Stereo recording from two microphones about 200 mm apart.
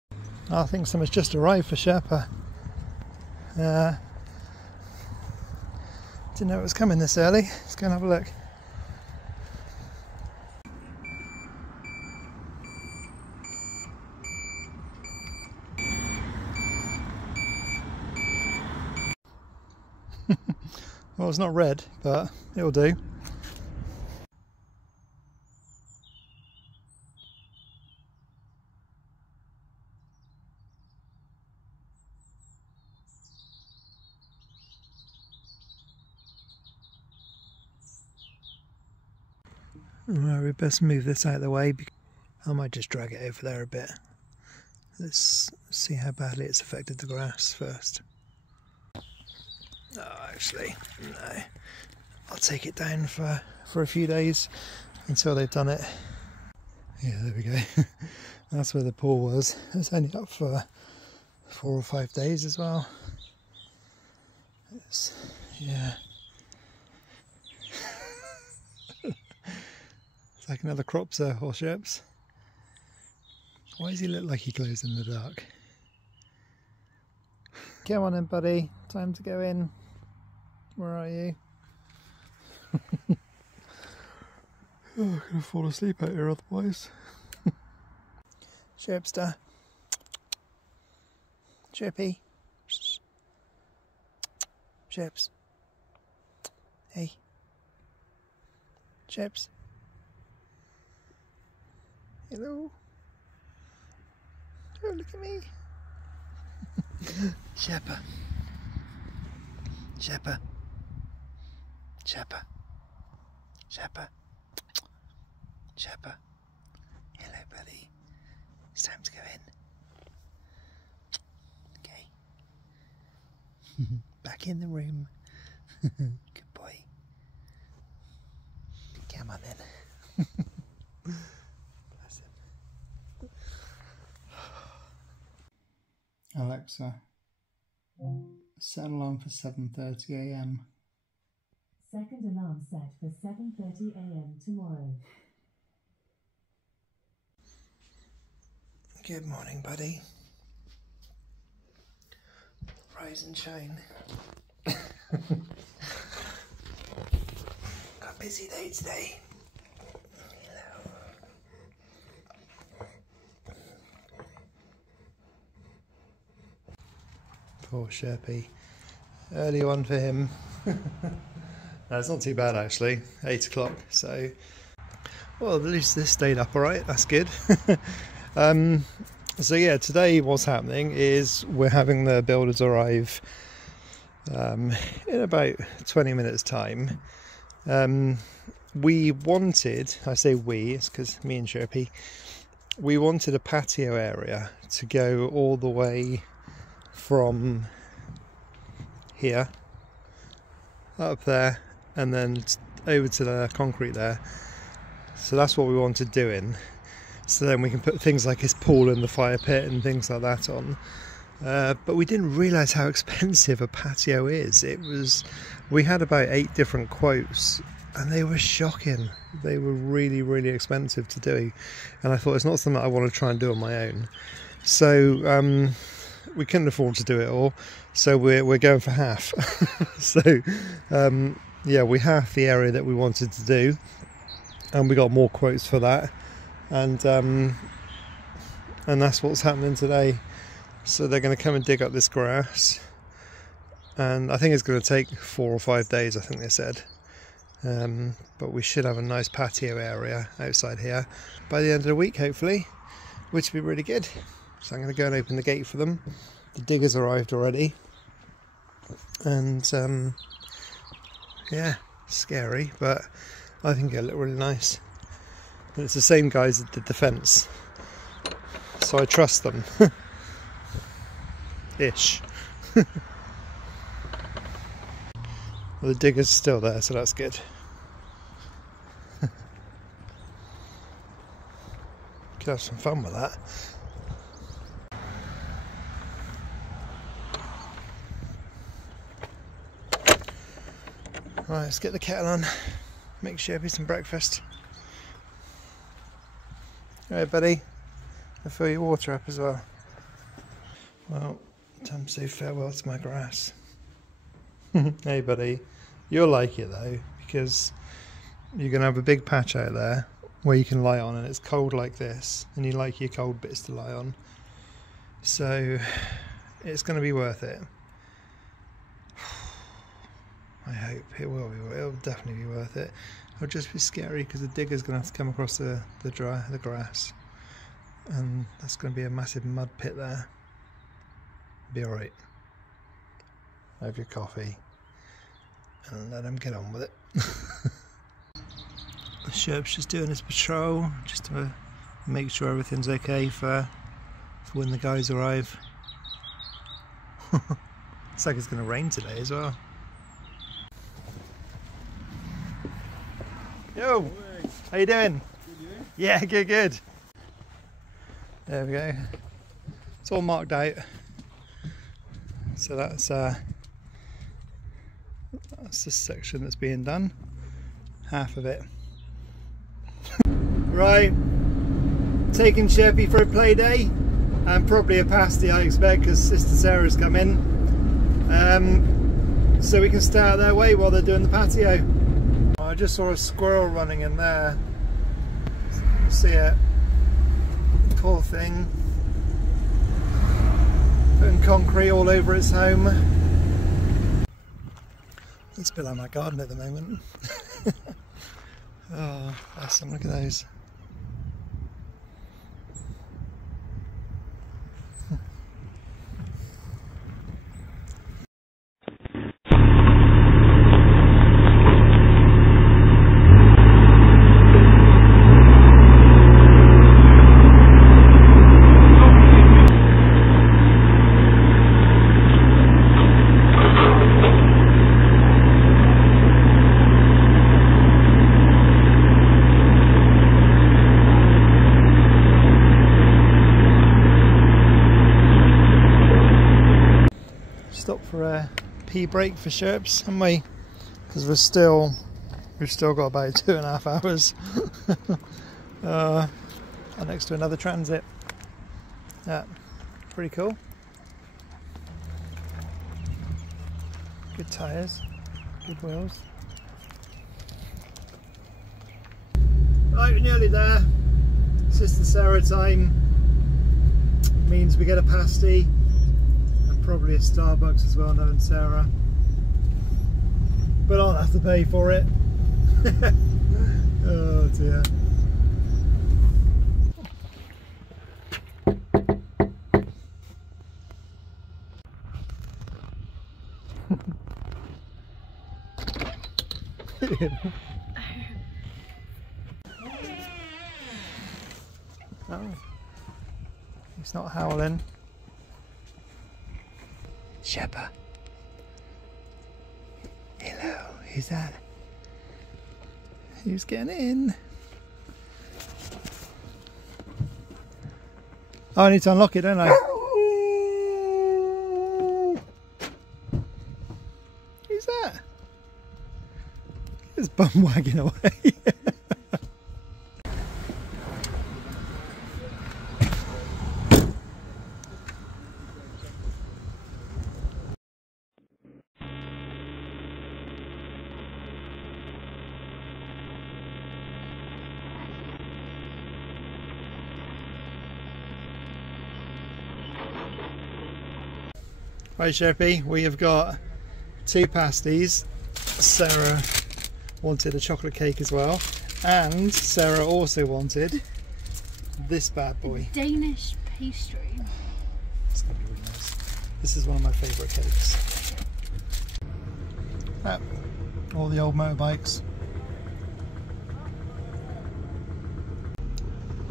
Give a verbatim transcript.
I think someone's just arrived for Sherpa. Uh, didn't know it was coming this early. Let's go and have a look. Well, it's not red, but it'll do. Well, we best move this out of the way. I might just drag it over there a bit. Let's see how badly it's affected the grass first. Oh, actually, no. I'll take it down for, for a few days until they've done it. Yeah, there we go. That's where the pool was. It was only up for four or five days as well. It's, yeah. It's like another Cropsa or Sherps. Why does he look like he glows in the dark? Come on then, buddy. Time to go in. Where are you? Oh, I'm gonna fall asleep out here otherwise. Sherpster. Sherpy. Sherps. Hey. Sherps. Hello. Oh, look at me. Sherpa. Sherpa. Sherpa. Sherpa. Sherpa. Hello, buddy. It's time to go in. Okay. Back in the room. Good boy. Come on then. Bless him. Alexa, set alarm for seven thirty a m Second alarm set for seven thirty a m tomorrow. Good morning, buddy. Rise and shine. Got a busy day today. Hello. Poor Sherpy. Early one for him. No, it's not too bad actually. Eight o'clock. So, well, at least this stayed up all right. That's good. um, so yeah, today what's happening is we're having the builders arrive um, in about twenty minutes time. Um, we wanted, I say we, it's because me and Sherpy, we wanted a patio area to go all the way from here up there and then over to the concrete there. So that's what we wanted doing, so then we can put things like his pool and the fire pit and things like that on. Uh, but we didn't realise how expensive a patio is. It was, we had about eight different quotes and they were shocking. They were really, really expensive to do. And I thought it's not something that I want to try and do on my own. So um, we couldn't afford to do it all. So we're, we're going for half. so um, yeah, we halved the area that we wanted to do. And we got more quotes for that. And, um, and that's what's happening today. So they're going to come and dig up this grass. And I think it's going to take four or five days, I think they said. Um, but we should have a nice patio area outside here by the end of the week, hopefully, which will be really good. So I'm going to go and open the gate for them. The diggers arrived already, and um, yeah, scary, but I think it'll look really nice. And it's the same guys that did the fence, so I trust them. Ish. Well, the digger's still there, so that's good. Could have some fun with that. Right, let's get the kettle on. Make Sherpy some breakfast. Alright, buddy. I'll fill your water up as well. Well, time to say farewell to my grass. Hey buddy, you'll like it though, because you're going to have a big patch out there where you can lie on, and it's cold like this, and you like your cold bits to lie on. So it's going to be worth it. I hope it will be. It'll definitely be worth it. It'll just be scary because the digger's going to have to come across the the dry the grass, and that's going to be a massive mud pit there. Be all right. Have your coffee and let him get on with it. The Sherp's just doing his patrol, just to make sure everything's okay for, for when the guys arrive. It's like it's going to rain today as well. Yo, how you doing? Good, you? Yeah, good, good. There we go. It's all marked out. So that's uh, that's the section that's being done. Half of it. Right, taking Sherpy for a play day, and probably a pasty I expect because Sister Sarah's come in. Um, so we can stay out their way while they're doing the patio. I just saw a squirrel running in there. You see it? Poor thing. Putting concrete all over its home. It's a bit like my garden at the moment. Oh, awesome, look at those. Stop for a pee break for Sherps, haven't we? Because we're still, we've still got about two and a half hours. uh, next to another transit. Yeah, pretty cool. Good tyres, good wheels. Right, we're nearly there. Sister Sarah time means we get a pasty. Probably a Starbucks as well, knowing Sarah, but I'll have to pay for it. Oh dear. Oh, he's not howling. Shepard. Hello, who's that? Who's getting in? Oh, I need to unlock it, don't I? Who's that? It's bum wagging away. Right, Sherpy, we have got two pasties. Sarah wanted a chocolate cake as well, and Sarah also wanted this bad boy. Danish pastry. It's gonna be really nice. This is one of my favourite cakes. Ah, all the old motorbikes.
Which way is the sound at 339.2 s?
5° right (ahead or behind).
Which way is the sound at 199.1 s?
10° left (ahead or behind).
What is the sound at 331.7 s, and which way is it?
Speech, 5° left (ahead or behind).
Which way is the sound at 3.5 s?
5° left (ahead or behind).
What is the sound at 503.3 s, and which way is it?
Speech, 5° right (ahead or behind).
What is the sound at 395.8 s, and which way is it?
Speech, 5° left (ahead or behind).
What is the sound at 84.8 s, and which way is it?
Speech, centre (ahead or behind).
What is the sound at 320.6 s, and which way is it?
Speech, 5° left (ahead or behind).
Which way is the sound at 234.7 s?
15° right (ahead or behind).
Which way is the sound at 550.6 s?
40° right (ahead or behind).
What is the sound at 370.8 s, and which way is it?
Speech, 40° right (ahead or behind).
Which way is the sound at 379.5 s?
40° right (ahead or behind).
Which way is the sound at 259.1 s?
25° left (ahead or behind).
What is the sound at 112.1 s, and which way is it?
Speech, 10° right (ahead or behind).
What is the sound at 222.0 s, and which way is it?
Speech, 10° left (ahead or behind).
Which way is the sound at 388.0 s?
20° right (ahead or behind).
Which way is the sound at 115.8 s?
10° right (ahead or behind).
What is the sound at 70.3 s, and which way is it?
Speech, centre (ahead or behind).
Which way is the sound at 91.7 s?
5° left (ahead or behind).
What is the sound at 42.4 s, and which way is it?
Speech, 5° right (ahead or behind).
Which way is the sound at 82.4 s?
10° right (ahead or behind).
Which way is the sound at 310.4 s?
25° right (ahead or behind).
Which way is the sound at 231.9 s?
5° right (ahead or behind).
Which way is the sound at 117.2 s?
15° right (ahead or behind).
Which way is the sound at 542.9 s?
35° right (ahead or behind).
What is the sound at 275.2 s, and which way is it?
Speech, centre (ahead or behind).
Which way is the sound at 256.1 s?
25° left (ahead or behind).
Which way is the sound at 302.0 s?
10° left (ahead or behind).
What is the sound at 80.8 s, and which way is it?
Speech, centre (ahead or behind).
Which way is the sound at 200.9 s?
5° left (ahead or behind).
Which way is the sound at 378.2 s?
40° right (ahead or behind).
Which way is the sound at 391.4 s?
25° right (ahead or behind).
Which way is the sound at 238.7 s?
10° left (ahead or behind).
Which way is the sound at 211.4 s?
Centre (ahead or behind).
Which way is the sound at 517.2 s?
10° right (ahead or behind).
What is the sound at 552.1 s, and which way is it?
Speech, 45° right (ahead or behind).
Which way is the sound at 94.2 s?
10° left (ahead or behind).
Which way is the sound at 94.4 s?
10° left (ahead or behind).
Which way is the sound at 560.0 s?
20° right (ahead or behind).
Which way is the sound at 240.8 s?
10° left (ahead or behind).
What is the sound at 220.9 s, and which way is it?
Speech, 10° right (ahead or behind).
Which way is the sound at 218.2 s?
5° right (ahead or behind).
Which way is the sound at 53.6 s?
20° right (ahead or behind).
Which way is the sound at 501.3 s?
5° left (ahead or behind).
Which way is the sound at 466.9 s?
15° right (ahead or behind).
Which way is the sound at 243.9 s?
10° left (ahead or behind).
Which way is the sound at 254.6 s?
15° left (ahead or behind).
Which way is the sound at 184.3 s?
10° left (ahead or behind).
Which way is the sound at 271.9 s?
Centre (ahead or behind).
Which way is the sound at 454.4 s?
10° right (ahead or behind).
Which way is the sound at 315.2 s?
5° left (ahead or behind).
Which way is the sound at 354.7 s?
5° right (ahead or behind).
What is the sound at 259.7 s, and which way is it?
Speech, 20° left (ahead or behind).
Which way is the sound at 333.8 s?
10° left (ahead or behind).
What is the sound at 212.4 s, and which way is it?
Speech, centre (ahead or behind).